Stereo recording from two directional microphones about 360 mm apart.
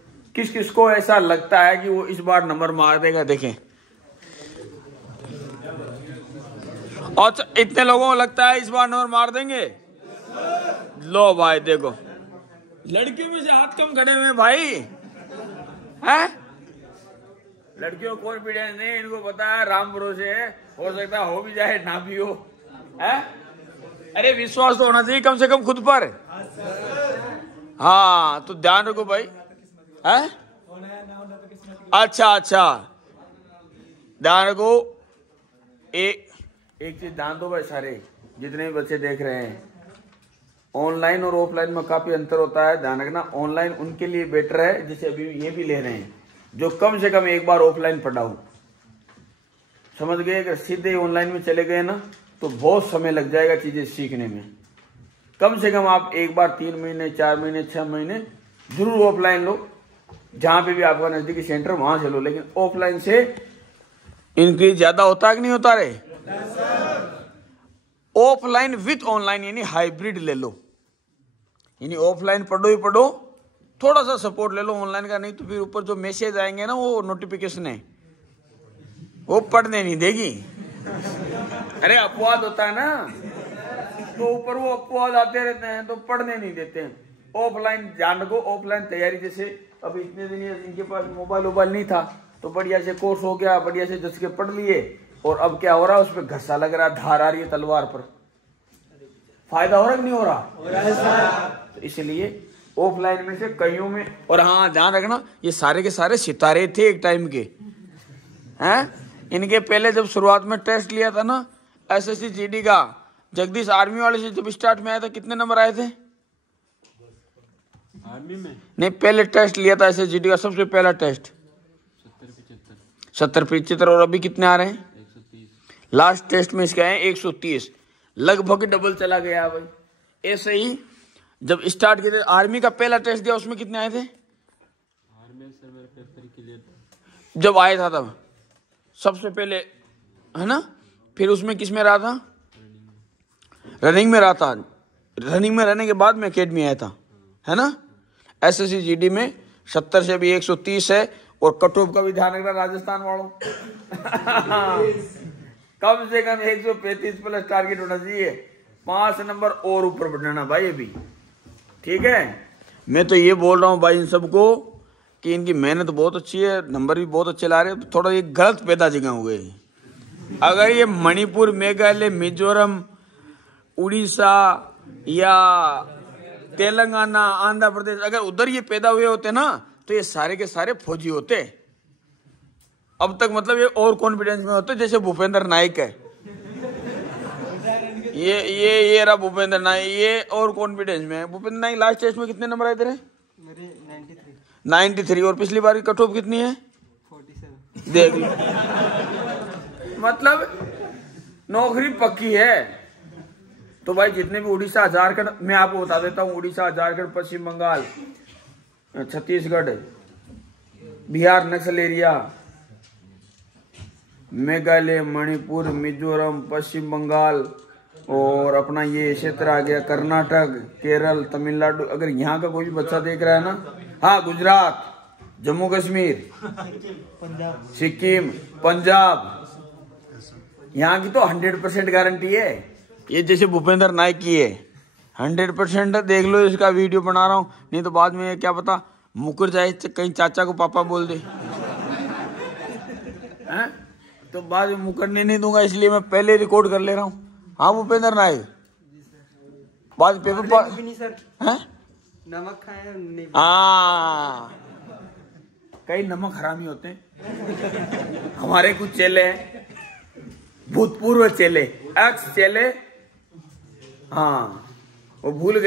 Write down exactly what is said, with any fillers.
किस किस को ऐसा लगता है कि वो इस बार नंबर मार देगा? देखें, और इतने लोगों को लगता है इस बार नंबर मार देंगे। लो भाई देखो, लड़कियों में से हाथ कम खड़े हुए भाई हैं? लड़कियों को कॉन्फिडेंस नहीं, इनको पता है राम भरोसे है, हो सकता है हो भी जाए ना भी हो है? अरे विश्वास तो होना चाहिए कम से कम खुद पर। हाँ तो ध्यान रखो भाई है? अच्छा अच्छा ध्यान रखो। एक एक चीज ध्यान दो भाई, सारे जितने भी बच्चे देख रहे हैं, ऑनलाइन और ऑफलाइन में काफी अंतर होता है, ध्यान रखना। ऑनलाइन उनके लिए बेटर है जैसे अभी ये भी ले रहे हैं, जो कम से कम एक बार ऑफलाइन पढ़ा हो। समझ गए? अगर सीधे ऑनलाइन में चले गए ना तो बहुत समय लग जाएगा चीजें सीखने में। कम से कम आप एक बार तीन महीने चार महीने छह महीने जरूर ऑफलाइन लो, जहां पे भी आपका नजदीकी सेंटर वहां से लो, लेकिन ऑफलाइन से इंक्रीज ज्यादा होता है कि नहीं होता रे? ऑफलाइन विथ ऑनलाइन यानी हाइब्रिड ले लो, यानी ऑफलाइन पढ़ो ही पढ़ो, थोड़ा सा सपोर्ट ले लो ऑनलाइन का, नहीं तो फिर ऊपर जो मैसेज आएंगे ना वो नोटिफिकेशन है वो पढ़ने नहीं देगी। अरे अपवाद होता है ना, तो ऊपर वो अपवाद आते रहते हैं तो पढ़ने नहीं देते हैं। ऑफलाइन ध्यान रखो, ऑफलाइन तैयारी जैसे अभी इतने दिन इनके पास मोबाइल वोबाइल नहीं था तो बढ़िया से कोर्स हो गया, बढ़िया से जस के पढ़ लिए, और अब क्या हो रहा है, उस पर घसा लग रहा, धार आ रही है तलवार पर। फायदा हो रहा कि नहीं हो रहा? तो इसलिए ऑफलाइन में से कईयों में, और हाँ ध्यान रखना ये सारे के सारे सितारे थे एक टाइम के हैं। इनके पहले जब शुरुआत में टेस्ट लिया था ना एसएससी जीडी का, जगदीश आर्मी वाले से जब स्टार्ट में आया था कितने नंबर आए थे आर्मी में? नहीं पहले टेस्ट लिया था एसएससी जीडी का, सबसे पहला टेस्ट सत्तर पिछहत्तर, और अभी कितने आ रहे हैं? लास्ट टेस्ट में इसके आए एक सौ तीस, लगभग डबल चला गया भाई। ऐसे ही जब स्टार्ट किए थे आर्मी का पहला टेस्ट दिया उसमें कितने आए थे? आर्मी सर मेरा पेपर क्लियर था जब आया था तब सबसे पहले, है ना? फिर उसमें किस में रहा था? रनिंग में रहा था। रनिंग में रहने के बाद में अकेडमी आया था, है ना? एसएससी जीडी में सत्तर से भी एक सौ तीस है, और कट ऑफ का भी ध्यान रखना राजस्थान वालों। कम से कम एक सौ पैंतीस प्लस टारगेट होना चाहिए, पांच नंबर और ऊपर बढ़ना भाई अभी, ठीक है? मैं तो ये बोल रहा हूँ भाई इन सबको कि इनकी मेहनत बहुत अच्छी है, नंबर भी बहुत अच्छे ला रहे हैं, थोड़ा ये गलत पैदा जगह हो गए। अगर ये मणिपुर, मेघालय, मिजोरम, उड़ीसा या तेलंगाना, आंध्र प्रदेश, अगर उधर ये पैदा हुए होते ना तो ये सारे के सारे फौजी होते अब तक। मतलब ये और कॉन्फिडेंस में होते, जैसे भूपेंद्र नाइक है, ये ये ये रहा भूपेंद्र नाइक, ये और कॉन्फिडेंस में है। भूपेंद्र नाइक लास्ट टेस्ट में कितने नंबर आए थे? मेरे तिरानवे, और पिछली बार की कट ऑफ कितनी है? सैंतालीस। देख मतलब नौकरी पक्की है। तो भाई जितने भी उड़ीसा, झारखंड, मैं आपको बता देता हूँ, उड़ीसा, झारखंड, पश्चिम बंगाल, छत्तीसगढ़, बिहार नक्सल एरिया, मेघालय, मणिपुर, मिजोरम, पश्चिम बंगाल, और अपना ये क्षेत्र आ गया कर्नाटक, केरल, तमिलनाडु। अगर यहाँ का कोई भी बच्चा देख रहा है ना, हाँ गुजरात, जम्मू कश्मीर, सिक्किम, पंजाब, यहाँ की तो हंड्रेड परसेंट गारंटी है। ये जैसे भूपेंद्र नाइक की है, हंड्रेड परसेंट देख लो, इसका वीडियो बना रहा हूँ, नहीं तो बाद में क्या पता मुकर जाए, कहीं चाचा को पापा बोल दे हैं? तो बाद में मुकरने नहीं दूंगा, इसलिए मैं पहले रिकॉर्ड कर ले रहा हूँ। हाँ भूपेंद्र नाइक, बाद पेपर पास नहीं सर, हैं? नमक खाए नहीं। हाँ कई नमक हरामी होते हैं। हमारे कुछ चेले हैं, भूतपूर्व चेले, एक्स चेले, हाँ वो भूल गए।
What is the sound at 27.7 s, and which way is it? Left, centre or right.
A man's voice, centre.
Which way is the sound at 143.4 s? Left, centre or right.
Centre.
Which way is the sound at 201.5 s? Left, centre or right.
Centre.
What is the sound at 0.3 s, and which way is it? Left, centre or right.
A man's voice, centre.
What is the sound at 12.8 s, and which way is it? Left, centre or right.
A man's voice, centre.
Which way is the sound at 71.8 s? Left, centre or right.
Centre.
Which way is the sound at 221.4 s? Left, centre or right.
Centre.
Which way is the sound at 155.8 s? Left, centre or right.
Centre.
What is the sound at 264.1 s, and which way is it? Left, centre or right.
A man's voice, centre.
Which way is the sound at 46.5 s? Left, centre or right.
Centre.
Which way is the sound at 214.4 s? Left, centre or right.
Centre.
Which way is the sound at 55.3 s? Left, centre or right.
Centre.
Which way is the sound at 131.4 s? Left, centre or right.
Centre.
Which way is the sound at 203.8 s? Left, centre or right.
Centre.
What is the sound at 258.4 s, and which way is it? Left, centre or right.
A man's voice, centre.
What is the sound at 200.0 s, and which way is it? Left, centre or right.
A man's voice, centre.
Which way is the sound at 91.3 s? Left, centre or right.
Centre.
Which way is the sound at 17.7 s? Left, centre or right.
Centre.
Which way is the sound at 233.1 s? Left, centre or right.
Left.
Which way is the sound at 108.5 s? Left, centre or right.
Centre.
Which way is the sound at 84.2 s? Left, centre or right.
Centre.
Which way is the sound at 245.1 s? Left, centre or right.
Left.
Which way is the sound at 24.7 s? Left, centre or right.
Centre.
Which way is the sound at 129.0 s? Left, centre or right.
Centre.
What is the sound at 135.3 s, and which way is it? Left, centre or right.
Speech, centre.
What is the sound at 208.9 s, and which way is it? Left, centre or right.
A man's voice, centre.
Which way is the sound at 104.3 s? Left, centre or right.
Left.